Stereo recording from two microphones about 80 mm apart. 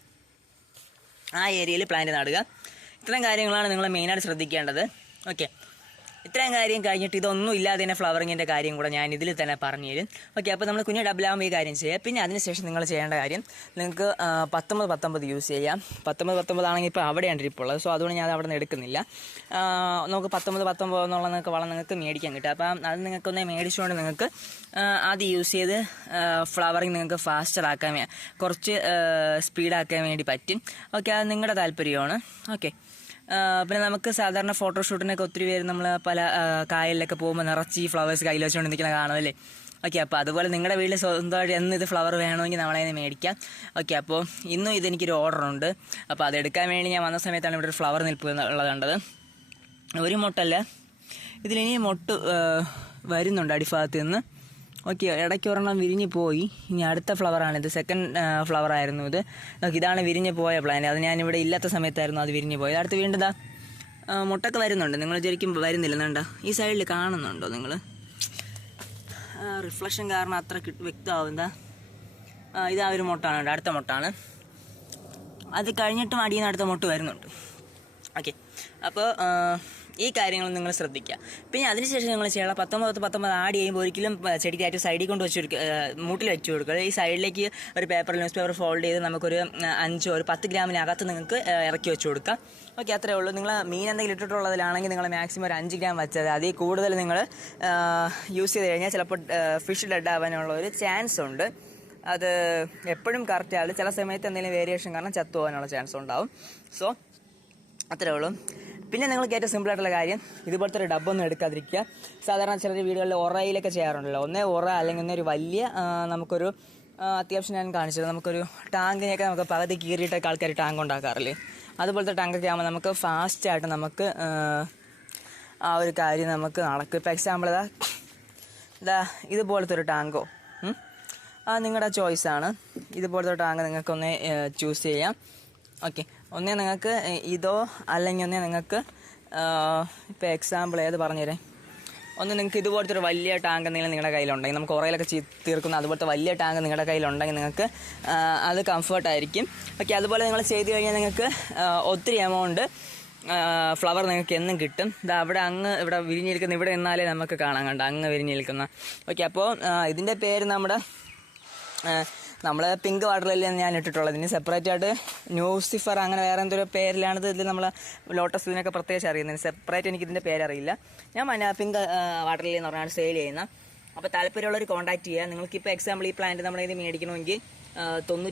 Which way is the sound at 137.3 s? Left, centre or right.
Right.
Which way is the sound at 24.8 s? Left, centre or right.
Centre.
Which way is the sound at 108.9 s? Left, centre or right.
Centre.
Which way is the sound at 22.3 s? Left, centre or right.
Centre.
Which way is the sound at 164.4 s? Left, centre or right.
Right.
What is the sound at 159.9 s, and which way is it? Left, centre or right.
Speech, right.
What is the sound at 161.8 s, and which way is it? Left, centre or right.
Speech, right.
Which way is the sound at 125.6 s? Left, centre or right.
Right.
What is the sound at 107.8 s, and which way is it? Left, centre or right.
A woman's voice, centre.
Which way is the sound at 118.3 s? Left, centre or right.
Centre.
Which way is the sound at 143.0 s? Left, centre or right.
Right.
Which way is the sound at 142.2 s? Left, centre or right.
Right.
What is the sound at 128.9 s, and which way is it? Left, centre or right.
Speech, right.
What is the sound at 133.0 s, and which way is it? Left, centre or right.
Speech, right.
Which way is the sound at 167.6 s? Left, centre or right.
Right.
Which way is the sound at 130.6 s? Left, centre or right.
Right.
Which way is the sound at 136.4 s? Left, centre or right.
Right.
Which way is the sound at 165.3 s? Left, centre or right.
Right.